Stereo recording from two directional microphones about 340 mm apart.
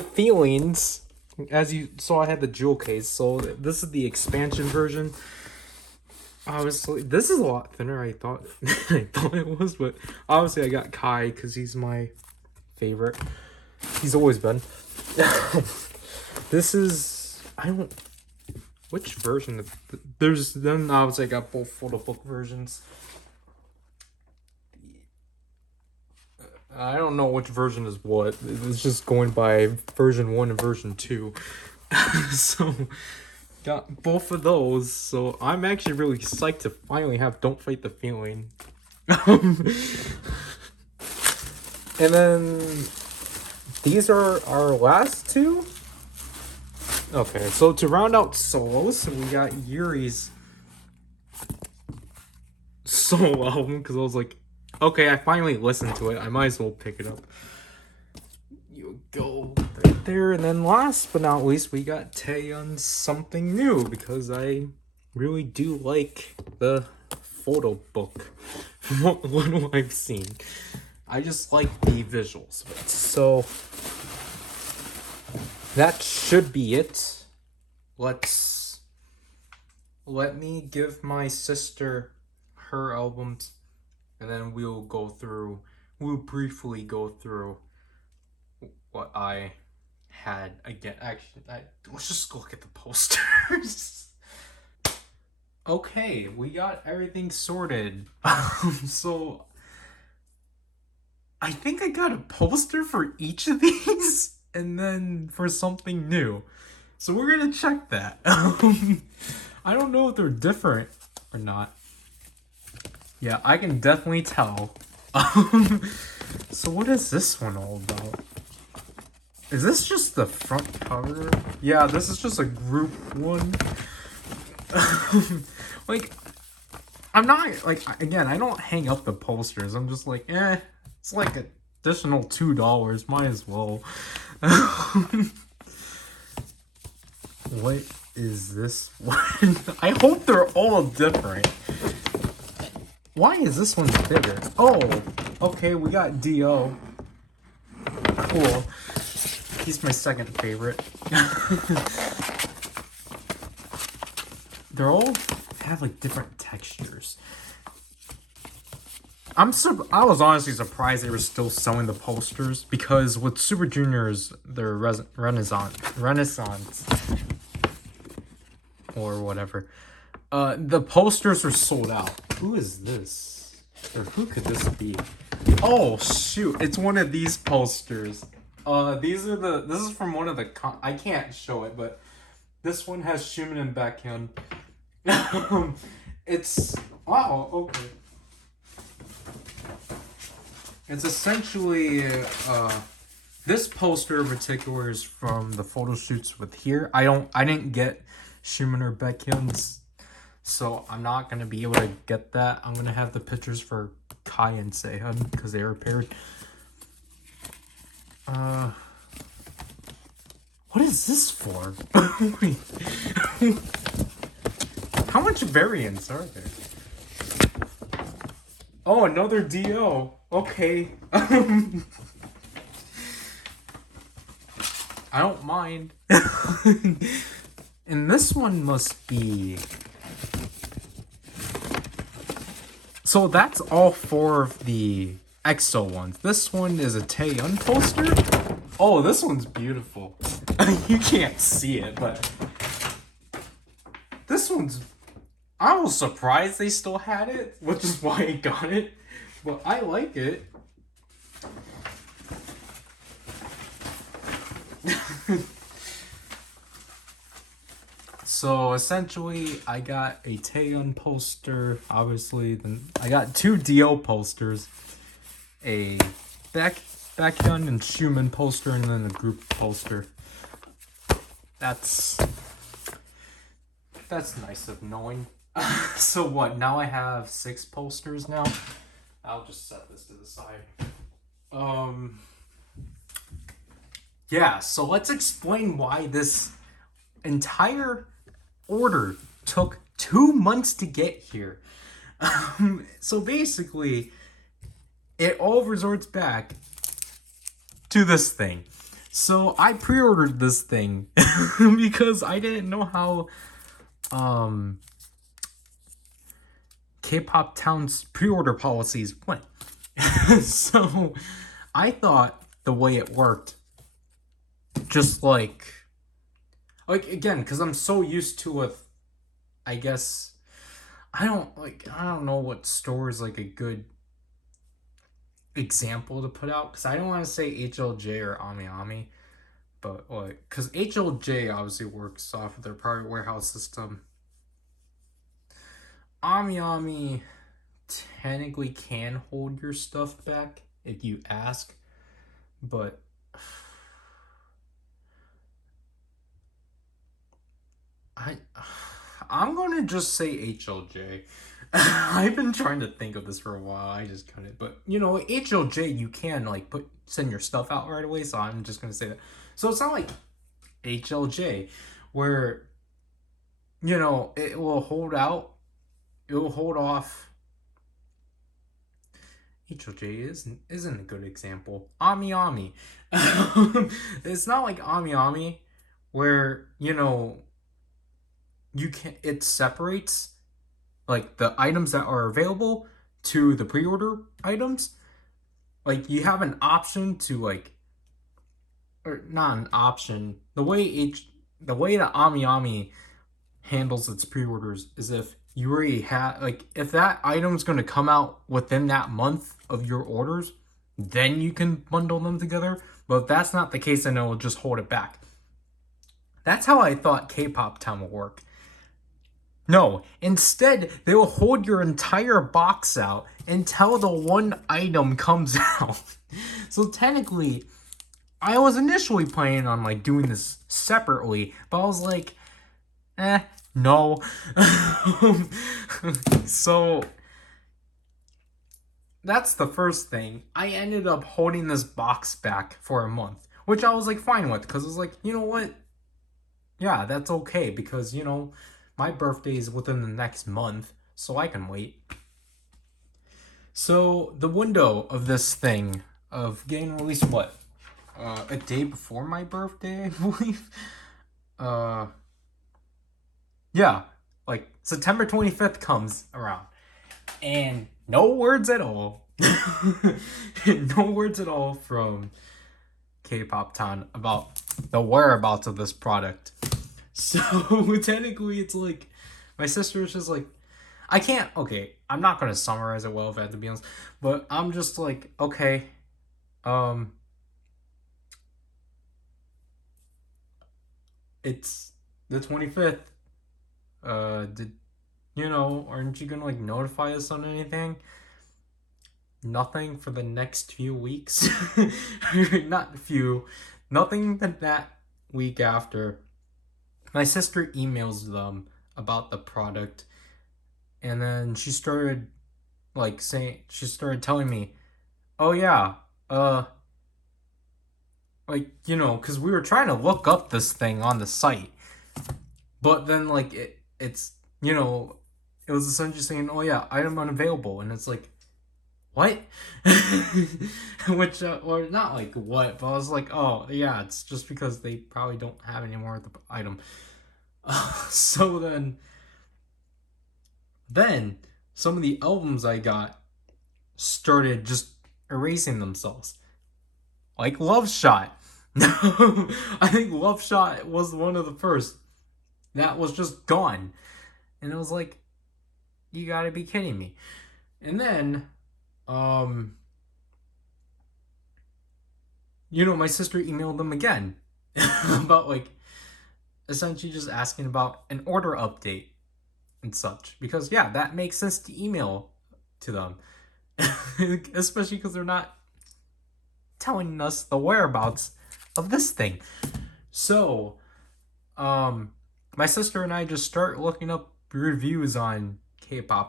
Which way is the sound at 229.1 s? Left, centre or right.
Centre.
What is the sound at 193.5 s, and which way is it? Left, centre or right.
Speech, centre.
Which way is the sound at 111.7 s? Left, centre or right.
Centre.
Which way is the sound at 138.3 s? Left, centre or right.
Centre.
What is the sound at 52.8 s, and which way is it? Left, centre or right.
Speech, centre.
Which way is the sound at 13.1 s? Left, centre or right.
Centre.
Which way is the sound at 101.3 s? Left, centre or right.
Centre.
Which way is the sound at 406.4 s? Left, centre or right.
Centre.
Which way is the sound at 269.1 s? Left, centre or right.
Centre.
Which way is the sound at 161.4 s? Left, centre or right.
Centre.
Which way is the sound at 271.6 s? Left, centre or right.
Centre.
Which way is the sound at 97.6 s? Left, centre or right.
Centre.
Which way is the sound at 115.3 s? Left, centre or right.
Centre.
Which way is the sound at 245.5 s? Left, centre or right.
Centre.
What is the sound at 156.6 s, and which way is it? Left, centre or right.
Speech, centre.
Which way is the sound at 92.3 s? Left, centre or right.
Centre.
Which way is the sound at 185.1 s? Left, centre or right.
Centre.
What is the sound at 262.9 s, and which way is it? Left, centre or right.
Speech, centre.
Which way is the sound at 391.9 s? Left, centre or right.
Centre.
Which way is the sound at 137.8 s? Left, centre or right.
Centre.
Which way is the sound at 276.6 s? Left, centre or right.
Centre.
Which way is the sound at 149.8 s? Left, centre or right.
Centre.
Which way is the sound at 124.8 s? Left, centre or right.
Centre.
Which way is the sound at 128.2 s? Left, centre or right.
Centre.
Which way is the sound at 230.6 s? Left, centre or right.
Centre.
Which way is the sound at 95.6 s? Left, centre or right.
Centre.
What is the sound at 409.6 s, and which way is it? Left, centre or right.
Speech, centre.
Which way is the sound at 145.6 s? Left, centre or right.
Centre.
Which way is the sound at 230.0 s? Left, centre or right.
Centre.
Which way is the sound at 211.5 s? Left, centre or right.
Centre.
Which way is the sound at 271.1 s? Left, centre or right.
Centre.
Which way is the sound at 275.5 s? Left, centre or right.
Centre.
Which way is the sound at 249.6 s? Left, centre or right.
Centre.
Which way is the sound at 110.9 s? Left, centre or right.
Centre.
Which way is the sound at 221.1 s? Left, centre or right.
Centre.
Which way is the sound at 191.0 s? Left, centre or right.
Centre.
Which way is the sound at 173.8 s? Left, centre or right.
Centre.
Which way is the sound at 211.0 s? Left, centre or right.
Centre.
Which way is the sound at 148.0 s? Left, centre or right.
Centre.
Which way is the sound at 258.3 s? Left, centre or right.
Centre.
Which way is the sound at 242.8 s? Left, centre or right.
Centre.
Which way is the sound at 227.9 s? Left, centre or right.
Centre.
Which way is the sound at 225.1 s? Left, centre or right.
Centre.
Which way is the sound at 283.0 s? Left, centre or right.
Centre.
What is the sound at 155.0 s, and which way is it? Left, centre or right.
Crumpling, centre.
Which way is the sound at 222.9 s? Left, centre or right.
Centre.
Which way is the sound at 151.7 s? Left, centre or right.
Centre.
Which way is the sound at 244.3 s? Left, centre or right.
Centre.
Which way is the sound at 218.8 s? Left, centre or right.
Centre.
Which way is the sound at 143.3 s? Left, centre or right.
Centre.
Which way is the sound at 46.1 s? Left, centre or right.
Centre.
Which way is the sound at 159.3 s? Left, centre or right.
Centre.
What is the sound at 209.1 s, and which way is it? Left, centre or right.
Typewriter, centre.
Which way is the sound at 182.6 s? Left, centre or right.
Centre.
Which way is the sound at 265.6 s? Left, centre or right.
Centre.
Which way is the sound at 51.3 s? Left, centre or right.
Centre.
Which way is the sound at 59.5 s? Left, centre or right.
Centre.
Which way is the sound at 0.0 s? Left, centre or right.
Centre.